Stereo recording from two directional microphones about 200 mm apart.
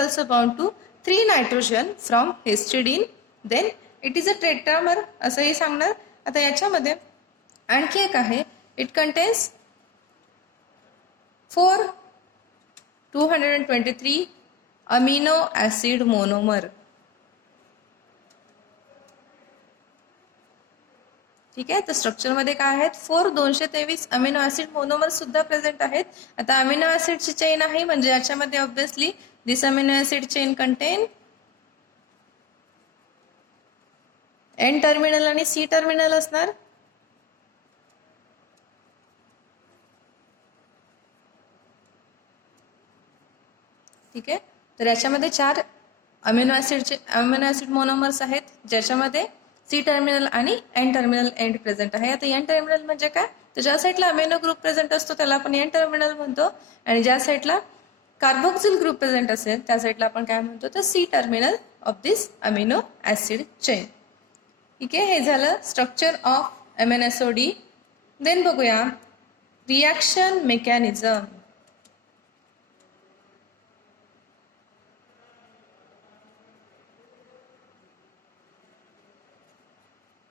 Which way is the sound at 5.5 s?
40° left (ahead or behind).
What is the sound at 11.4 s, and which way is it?
A woman's voice, 45° left (ahead or behind).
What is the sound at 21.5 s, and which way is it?
Speech, 15° left (ahead or behind).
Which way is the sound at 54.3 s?
15° left (ahead or behind).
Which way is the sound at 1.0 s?
15° left (ahead or behind).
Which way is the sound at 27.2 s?
40° left (ahead or behind).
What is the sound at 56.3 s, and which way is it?
A woman's voice, 40° left (ahead or behind).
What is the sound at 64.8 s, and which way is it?
A woman's voice, 45° left (ahead or behind).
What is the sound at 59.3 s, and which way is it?
A woman's voice, 35° left (ahead or behind).